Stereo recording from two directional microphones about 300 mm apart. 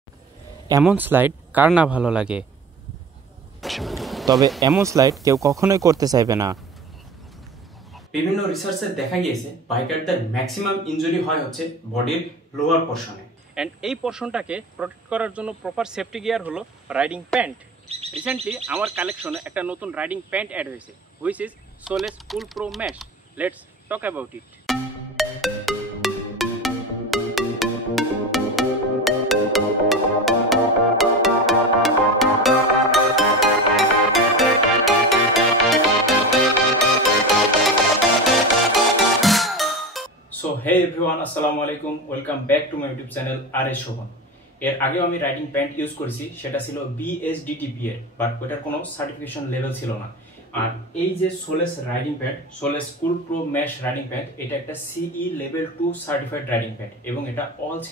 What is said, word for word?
এমন স্লাইড কার না ভালো লাগে, তবে এমন স্লাইড কেউ কখনোই করতে চাইবে না। বিভিন্ন রিসার্চে দেখা গিয়েছে বাইকারদের ম্যাক্সিমাম ইনজুরি হয় হচ্ছে বডির লোয়ার পোর্শনে, এন্ড এই পোর্শনটাকে প্রোটেক্ট করার জন্য প্রপার সেফটি গিয়ার হলো রাইডিং প্যান্ট। রিসেন্টলি আমার কালেকশনে একটা নতুন রাইডিং প্যান্ট অ্যাড হয়েছে, which is solace cool pro mash. Let's talk about it. So hey everyone, আসসালামু আলাইকুম, welcome back to my YouTube channel R S Sovan. এর আগেও আমি রাইডিং প্যান্ট ইউজ করেছি, সেটা ছিল বিএসডিটিপি এর, বাট ওটার কোনো সার্টিফিকেশন লেভেল ছিল না। আর এই যে সোলেস রাইডিং প্যান্ট, সোলেস কুল প্রো ম্যাশ রাইডিং প্যান্ট, এটা একটা সিই level two certified riding pant এবং এটা অল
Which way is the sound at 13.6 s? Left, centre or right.
Centre.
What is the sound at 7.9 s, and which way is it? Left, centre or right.
Speech, centre.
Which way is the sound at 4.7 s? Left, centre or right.
Centre.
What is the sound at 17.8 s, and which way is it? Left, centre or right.
Speech, centre.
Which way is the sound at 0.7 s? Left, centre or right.
Centre.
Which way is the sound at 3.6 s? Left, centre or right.
Centre.